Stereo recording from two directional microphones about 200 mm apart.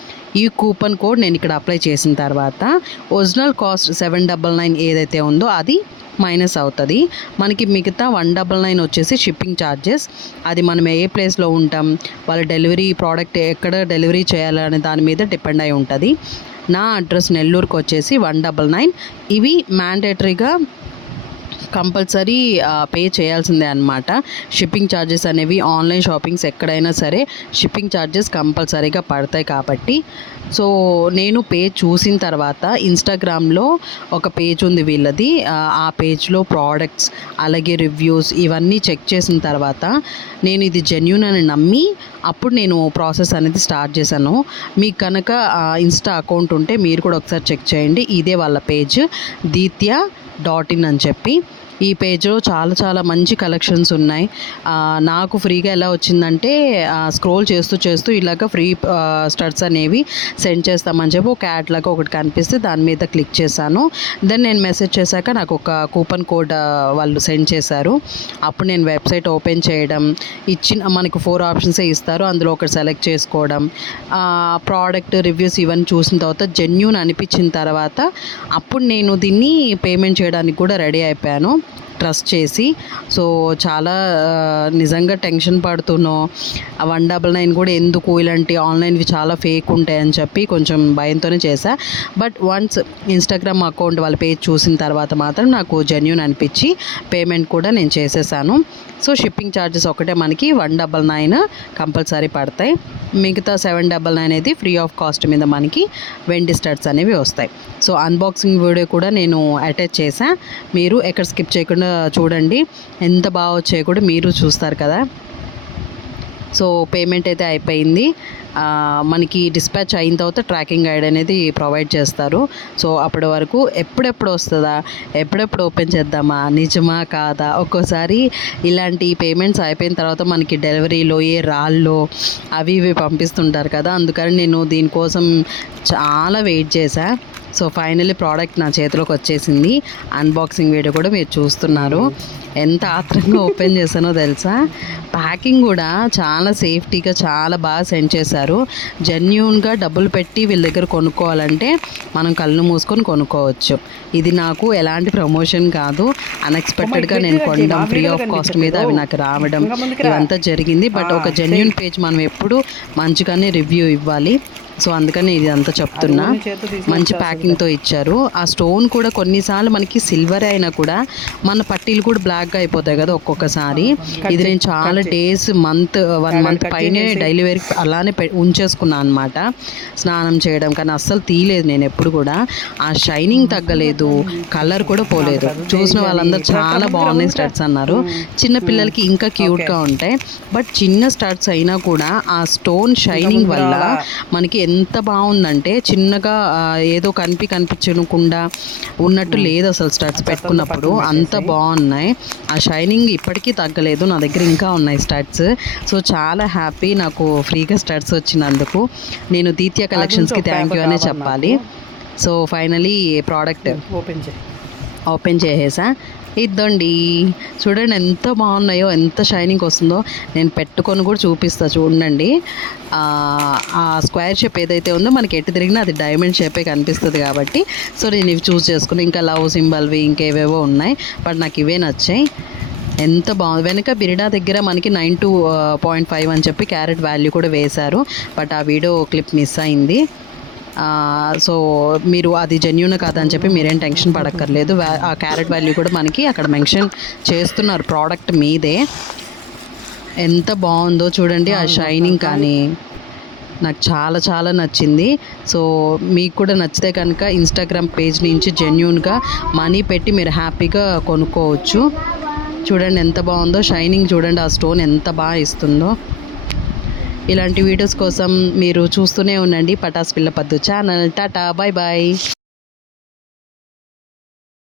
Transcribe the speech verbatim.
ఈ coupon code నేను ఇక్కడ అప్లై చేసిన తర్వాత original cost seven double nine ఏదైతే ఉందో అది మైనస్ అవుతుంది. మనకి మిగతా వన్ డబల్ నైన్ వచ్చేసి షిప్పింగ్ ఛార్జెస్. అది మనం ఏ ప్లేస్లో ఉంటాం, వాళ్ళ డెలివరీ ప్రోడక్ట్ ఎక్కడ డెలివరీ చేయాలనే దాని మీద డిపెండ్ అయి ఉంటుంది. నా అడ్రస్ నెల్లూరుకి వచ్చేసి వన్ డబల్ నైన్. ఇవి మ్యాండేటరీగా కంపల్సరీ పే చేయాల్సిందే అనమాట. షిప్పింగ్ ఛార్జెస్ అనేవి ఆన్లైన్ షాపింగ్స్ ఎక్కడైనా సరే షిప్పింగ్ ఛార్జెస్ కంపల్సరీగా పడతాయి కాబట్టి. సో నేను పేజ్ చూసిన తర్వాత ఇన్స్టాగ్రామ్లో ఒక పేజ్ ఉంది వీళ్ళది, ఆ పేజ్లో ప్రోడక్ట్స్ అలాగే రివ్యూస్ ఇవన్నీ చెక్ చేసిన తర్వాత నేను ఇది జెన్యూన్ అని నమ్మి అప్పుడు నేను ప్రాసెస్ అనేది స్టార్ట్ చేశాను. మీకు కనుక ఇన్స్టా అకౌంట్ ఉంటే మీరు కూడా ఒకసారి చెక్ చేయండి. ఇదే వాళ్ళ పేజ్ దీత్య డాట్ ఇన్ అని చెప్పి. ఈ పేజ్లో చాలా చాలా మంచి కలెక్షన్స్ ఉన్నాయి. నాకు ఫ్రీగా ఎలా వచ్చిందంటే స్క్రోల్ చేస్తూ చేస్తూ ఇలాగ ఫ్రీ స్టడ్స్ అనేవి సెండ్ చేస్తామని చెప్పి ఒక యాడ్ లాగా ఒకటి కనిపిస్తే దాని మీద క్లిక్ చేశాను. దెన్ నేను మెసేజ్ చేశాక నాకు ఒక కూపన్ కోడ్ వాళ్ళు సెండ్ చేశారు. అప్పుడు నేను వెబ్సైట్ ఓపెన్ చేయడం, ఇచ్చిన మనకు ఫోర్ ఆప్షన్సే ఇస్తారు, అందులో ఒకటి సెలెక్ట్ చేసుకోవడం, ప్రోడక్ట్ రివ్యూస్ ఇవన్నీ చూసిన తర్వాత జెన్యూన్ అనిపించిన తర్వాత అప్పుడు నేను దీన్ని పేమెంట్ చేయడానికి కూడా రెడీ అయిపోయాను ట్రస్ట్ చేసి. సో చాలా నిజంగా టెన్షన్ పడుతున్నాను. వన్ డబల్ నైన్ కూడా ఎందుకు ఇలాంటి ఆన్లైన్వి చాలా ఫేక్ ఉంటాయని చెప్పి కొంచెం భయంతోనే చేశా. బట్ వన్స్ ఇన్స్టాగ్రామ్ అకౌంట్ వాళ్ళ పేజ్ చూసిన తర్వాత మాత్రం నాకు జెన్యూన్ అనిపించి పేమెంట్ కూడా నేను చేసేసాను. సో షిప్పింగ్ ఛార్జెస్ ఒకటే మనకి వన్ డబల్ నైన్ కంపల్సరీ పడతాయి. మిగతా సెవెన్ డబల్ నైన్ అనేది ఫ్రీ ఆఫ్ కాస్ట్ మీద మనకి వెండి స్టడ్స్ అనేవి వస్తాయి. సో అన్బాక్సింగ్ వీడియో కూడా నేను అటాచ్ చేశాను, మీరు ఎక్కడ స్కిప్ చేయకుండా చూడండి. ఎంత బాగా వచ్చాయో కూడా మీరు చూస్తారు కదా. సో పేమెంట్ అయితే అయిపోయింది. మనకి డిస్పాచ్ అయిన తర్వాత ట్రాకింగ్ గైడ్ అనేది ప్రొవైడ్ చేస్తారు. సో అప్పటి వరకు ఎప్పుడెప్పుడు వస్తుందా, ఎప్పుడెప్పుడు ఓపెన్ చేద్దామా, నిజమా కాదా. ఒక్కోసారి ఇలాంటి పేమెంట్స్ అయిపోయిన తర్వాత మనకి డెలివరీలో ఏ రాళ్ళు అవి ఇవి పంపిస్తుంటారు కదా, అందుకని నేను దీనికోసం చాలా వెయిట్ చేశా. సో ఫైనల్లీ ప్రోడక్ట్ నా చేతిలోకి వచ్చేసింది. అన్బాక్సింగ్ వీడియో కూడా మీరు చూస్తున్నారు. ఎంత ఆత్రంగా ఓపెన్ చేశానో తెలుసా. ప్యాకింగ్ కూడా చాలా సేఫ్టీగా చాలా బాగా సెండ్ చేశారు. జెన్యూన్గా డబ్బులు పెట్టి వీళ్ళ దగ్గర కొనుక్కోవాలంటే మనం కళ్ళు మూసుకొని కొనుక్కోవచ్చు. ఇది నాకు ఎలాంటి ప్రమోషన్ కాదు, అన్ఎక్స్పెక్టెడ్గా నేను కొనడం, ఫ్రీ ఆఫ్ కాస్ట్ మీద అవి నాకు రావడం ఇదంతా జరిగింది. బట్ ఒక జెన్యూన్ పేజ్ మనం ఎప్పుడు మంచిగానే రివ్యూ ఇవ్వాలి. సో అందుకని ఇది అంతా చెప్తున్నా. మంచి ప్యాకింగ్తో ఇచ్చారు. ఆ స్టోన్ కూడా కొన్నిసార్లు మనకి సిల్వర్ అయినా కూడా మన పట్టీలు కూడా బ్లాక్గా అయిపోతాయి కదా ఒక్కొక్కసారి. ఇది నేను చాలా డేస్ మంత్ వన్ మంత్ పైనే డైలీ వేర్ అలానే ఉంచేసుకున్నాను అనమాట, స్నానం చేయడం. కానీ అస్సలు తీయలేదు నేను ఎప్పుడు కూడా. ఆ షైనింగ్ తగ్గలేదు, కలర్ కూడా పోలేదు. చూసిన వాళ్ళందరూ చాలా బాగున్నాయి స్టడ్స్ అన్నారు. చిన్న పిల్లలకి ఇంకా క్యూట్గా ఉంటాయి. బట్ చిన్న స్టడ్స్ అయినా కూడా ఆ స్టోన్ షైనింగ్ వల్ల మనకి ఎంత బాగుందంటే చిన్నగా ఏదో కనిపి కనిపించకుండా ఉన్నట్టు లేదు అసలు స్టడ్స్ పెట్టుకున్నప్పుడు. అంత బాగున్నాయి. ఆ షైనింగ్ ఇప్పటికీ తగ్గలేదు. నా దగ్గర ఇంకా ఉన్నాయి స్టడ్స్. సో చాలా హ్యాపీ నాకు ఫ్రీగా స్టడ్స్ వచ్చినందుకు. నేను దీత్య కలెక్షన్స్కి థ్యాంక్ యూ అనే చెప్పాలి. సో ఫైనలీ ప్రోడక్ట్ ఓపెన్ చే ఓపెన్ చేసేసా. ఇద్దండి చూడండి ఎంత బాగున్నాయో, ఎంత షైనింగ్ వస్తుందో. నేను పెట్టుకొని కూడా చూపిస్తా చూడండి. ఆ స్క్వేర్ షేప్ ఏదైతే ఉందో మనకి ఎటు తిరిగినా అది డైమండ్ షేపే కనిపిస్తుంది కాబట్టి సో నేను ఇవి చూస్ చేసుకుని. ఇంకా లవ్ సింబల్వి ఇంకేవేవో ఉన్నాయి, బట్ నాకు ఇవే నచ్చాయి. ఎంత బాగుంది. వెనక బిరిడా దగ్గర మనకి నైన్ టూ పాయింట్ ఫైవ్ అని చెప్పి క్యారెట్ వాల్యూ కూడా వేశారు, బట్ ఆ వీడియో క్లిప్ మిస్ అయింది. సో మీరు అది జెన్యూన్ కాదని చెప్పి మీరేం టెన్షన్ పడక్కర్లేదు. ఆ క్యారెట్ వాల్యూ కూడా మనకి అక్కడ మెన్షన్ చేస్తున్నారు ప్రోడక్ట్ మీదే. ఎంత బాగుందో చూడండి. ఆ షైనింగ్ కానీ నాకు చాలా చాలా నచ్చింది. సో మీకు కూడా నచ్చితే కనుక ఇన్స్టాగ్రామ్ పేజ్ నుంచి జెన్యూన్గా మనీ పెట్టి మీరు హ్యాపీగా కొనుక్కోవచ్చు. చూడండి ఎంత బాగుందో షైనింగ్. చూడండి ఆ స్టోన్ ఎంత బాగా ఇస్తుందో. ఇలాంటి వీడియోస్ కోసం మీరు చూస్తూనే ఉండండి పటాస్ పిల్ల పద్దు ఛానల్. Tata, bye bye.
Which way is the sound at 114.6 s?
55° left (ahead or behind).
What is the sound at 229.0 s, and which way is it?
Speech, 50° left (ahead or behind).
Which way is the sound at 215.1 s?
50° left (ahead or behind).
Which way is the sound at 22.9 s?
55° left (ahead or behind).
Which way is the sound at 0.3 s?
50° left (ahead or behind).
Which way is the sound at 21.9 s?
55° left (ahead or behind).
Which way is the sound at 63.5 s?
45° left (ahead or behind).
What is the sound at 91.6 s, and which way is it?
Speech, 55° left (ahead or behind).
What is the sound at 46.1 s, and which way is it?
Speech, 50° left (ahead or behind).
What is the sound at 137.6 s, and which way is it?
Speech, 50° left (ahead or behind).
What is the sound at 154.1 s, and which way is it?
Speech, 55° left (ahead or behind).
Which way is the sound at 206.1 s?
55° left (ahead or behind).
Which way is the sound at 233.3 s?
50° left (ahead or behind).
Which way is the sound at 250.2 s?
50° left (ahead or behind).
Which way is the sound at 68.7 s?
55° left (ahead or behind).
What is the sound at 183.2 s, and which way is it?
Speech, 50° left (ahead or behind).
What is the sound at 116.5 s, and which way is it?
Speech, 50° left (ahead or behind).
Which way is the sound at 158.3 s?
55° left (ahead or behind).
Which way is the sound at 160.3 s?
50° left (ahead or behind).